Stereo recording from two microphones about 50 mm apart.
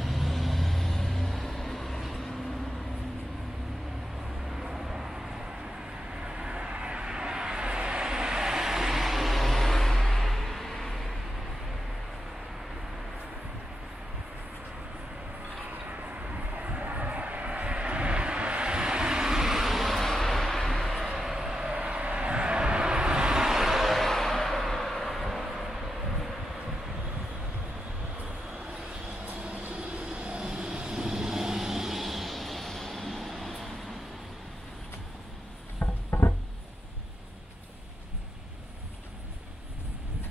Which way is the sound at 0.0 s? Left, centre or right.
Centre.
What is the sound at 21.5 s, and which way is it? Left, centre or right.
Vehicle, right.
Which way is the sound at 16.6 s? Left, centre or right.
Right.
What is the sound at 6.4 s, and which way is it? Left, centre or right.
Vehicle, right.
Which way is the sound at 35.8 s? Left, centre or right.
Left.